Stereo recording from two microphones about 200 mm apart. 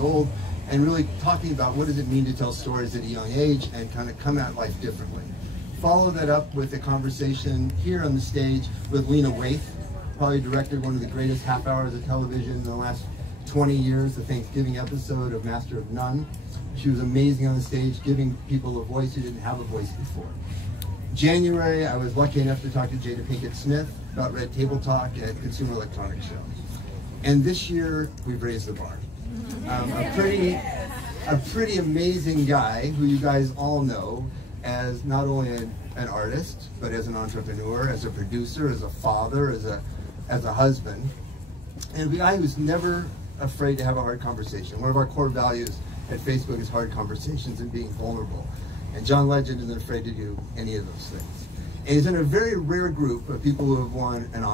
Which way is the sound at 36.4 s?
60° right (ahead or behind).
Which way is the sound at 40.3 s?
60° right (ahead or behind).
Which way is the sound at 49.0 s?
55° right (ahead or behind).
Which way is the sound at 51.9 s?
60° right (ahead or behind).